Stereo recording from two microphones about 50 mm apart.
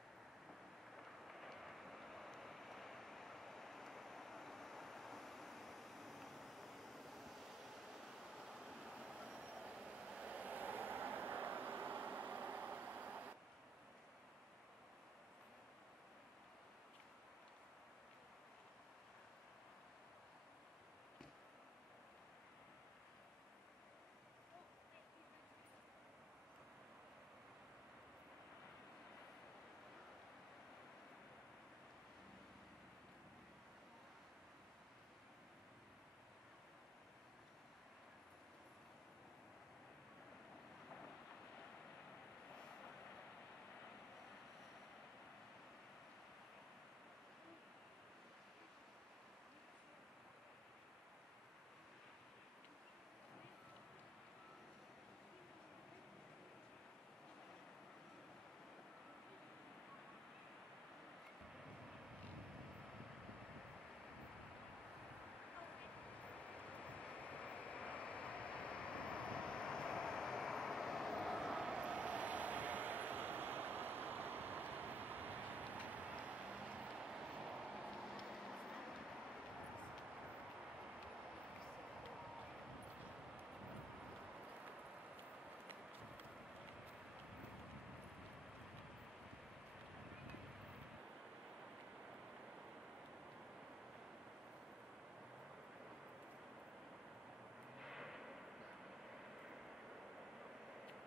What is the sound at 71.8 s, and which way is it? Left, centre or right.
Vehicle, right.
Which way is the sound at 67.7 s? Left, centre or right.
Left.